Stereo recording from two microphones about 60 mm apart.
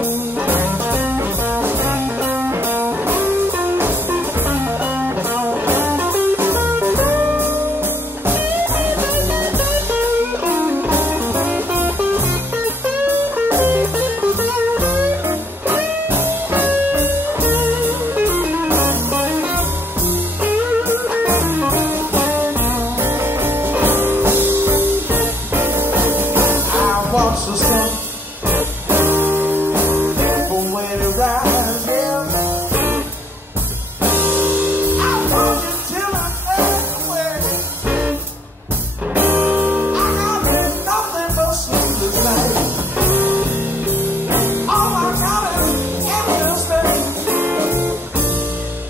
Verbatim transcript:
Watch the sun from when it rises, yeah. I watch it till I'm fade away. I have been nothing but sleepless nights. All I got is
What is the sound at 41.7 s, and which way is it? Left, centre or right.
Music, right.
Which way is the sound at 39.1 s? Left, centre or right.
Right.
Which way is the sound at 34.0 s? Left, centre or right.
Right.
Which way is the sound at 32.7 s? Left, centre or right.
Right.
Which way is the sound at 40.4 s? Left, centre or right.
Right.